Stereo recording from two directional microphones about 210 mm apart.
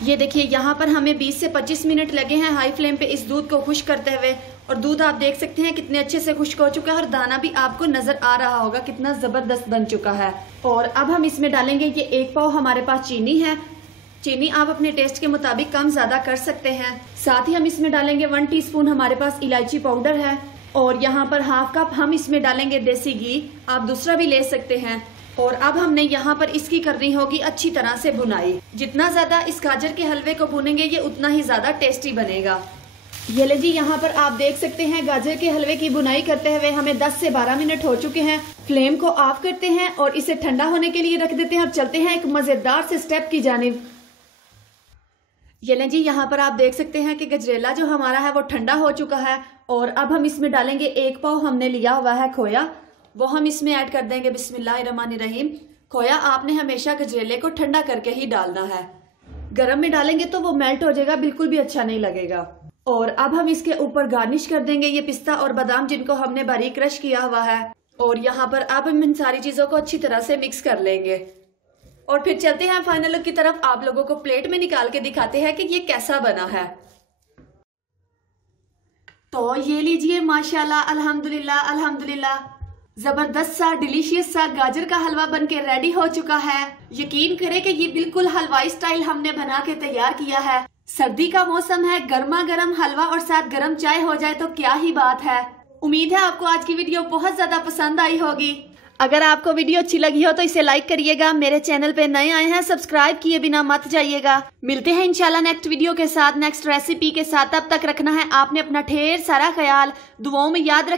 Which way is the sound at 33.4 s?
35° left (ahead or behind).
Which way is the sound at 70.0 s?
55° right (ahead or behind).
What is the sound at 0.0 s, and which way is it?
A woman's voice, 50° right (ahead or behind).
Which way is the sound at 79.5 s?
5° right (ahead or behind).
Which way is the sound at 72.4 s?
50° right (ahead or behind).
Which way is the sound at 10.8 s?
15° right (ahead or behind).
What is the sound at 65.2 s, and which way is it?
A woman's voice, 50° right (ahead or behind).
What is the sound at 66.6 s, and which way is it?
A woman's voice, 50° right (ahead or behind).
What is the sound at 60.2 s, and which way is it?
A woman's voice, 25° right (ahead or behind).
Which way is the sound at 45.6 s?
45° right (ahead or behind).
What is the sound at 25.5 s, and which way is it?
A woman's voice, 55° right (ahead or behind).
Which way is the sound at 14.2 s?
50° right (ahead or behind).